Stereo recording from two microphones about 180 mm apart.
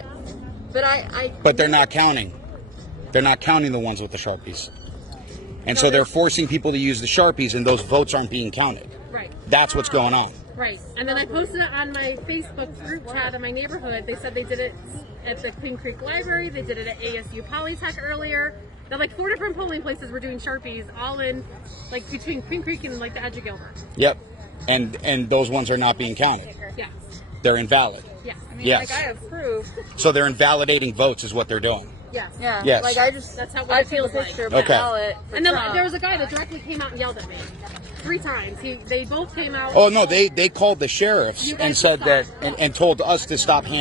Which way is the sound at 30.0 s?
30° right (ahead or behind).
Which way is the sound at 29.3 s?
10° right (ahead or behind).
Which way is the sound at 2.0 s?
50° right (ahead or behind).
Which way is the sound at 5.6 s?
70° right (ahead or behind).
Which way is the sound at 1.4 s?
65° right (ahead or behind).